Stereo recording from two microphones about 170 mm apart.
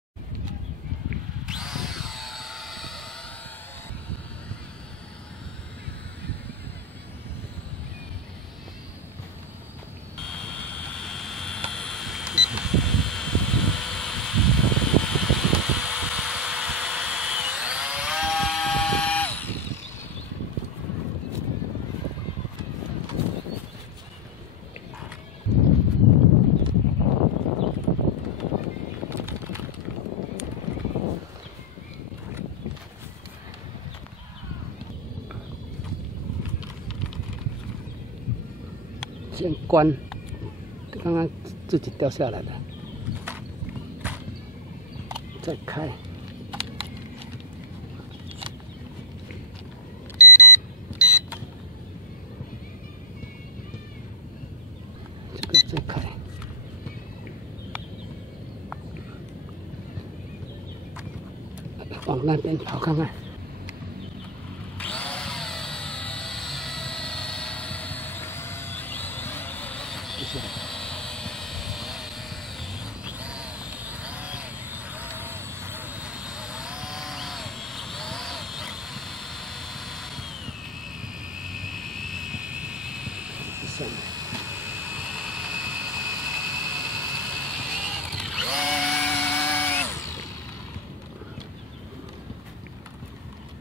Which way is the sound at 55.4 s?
20° right (ahead or behind).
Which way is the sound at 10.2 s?
5° left (ahead or behind).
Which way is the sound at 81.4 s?
Centre (ahead or behind).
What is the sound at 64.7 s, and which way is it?
Chainsaw, 5° left (ahead or behind).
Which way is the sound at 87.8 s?
Centre (ahead or behind).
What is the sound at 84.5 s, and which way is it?
Vehicle, 5° right (ahead or behind).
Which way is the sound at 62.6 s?
20° right (ahead or behind).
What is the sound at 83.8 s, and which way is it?
Vehicle, 20° right (ahead or behind).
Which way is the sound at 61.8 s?
25° right (ahead or behind).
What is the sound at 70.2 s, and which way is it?
Vehicle, centre (ahead or behind).